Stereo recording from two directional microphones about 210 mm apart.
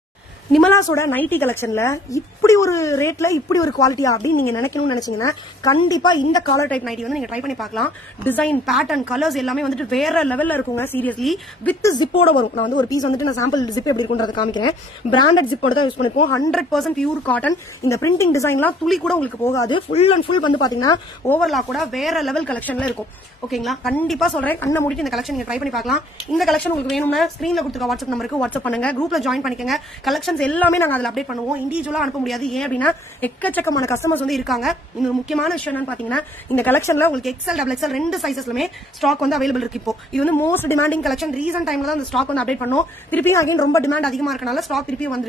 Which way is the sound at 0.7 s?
15° left (ahead or behind).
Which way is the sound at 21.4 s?
Centre (ahead or behind).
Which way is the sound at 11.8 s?
25° left (ahead or behind).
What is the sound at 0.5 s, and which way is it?
A woman's voice, centre (ahead or behind).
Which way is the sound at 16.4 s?
Centre (ahead or behind).